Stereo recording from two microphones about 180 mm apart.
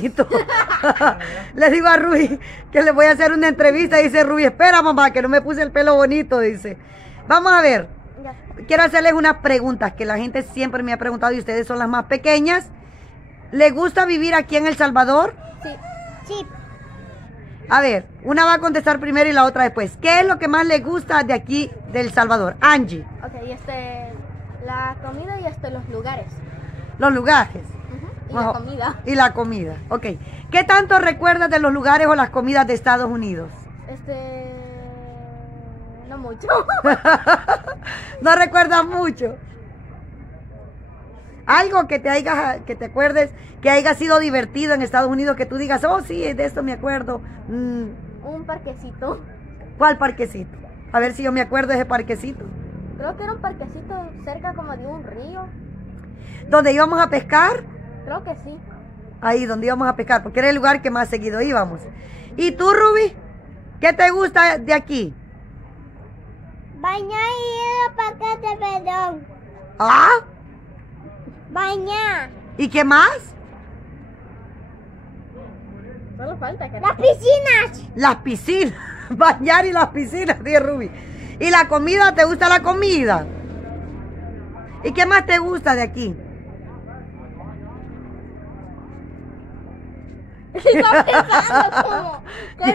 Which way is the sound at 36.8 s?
5° left (ahead or behind).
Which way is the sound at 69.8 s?
Centre (ahead or behind).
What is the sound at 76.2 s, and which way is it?
Speech, 25° left (ahead or behind).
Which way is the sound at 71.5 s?
Centre (ahead or behind).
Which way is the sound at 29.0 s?
5° left (ahead or behind).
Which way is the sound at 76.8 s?
Centre (ahead or behind).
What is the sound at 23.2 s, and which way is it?
A woman's voice, 10° left (ahead or behind).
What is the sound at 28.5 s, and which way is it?
Speech, 25° left (ahead or behind).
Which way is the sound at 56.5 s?
10° left (ahead or behind).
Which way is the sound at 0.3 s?
20° left (ahead or behind).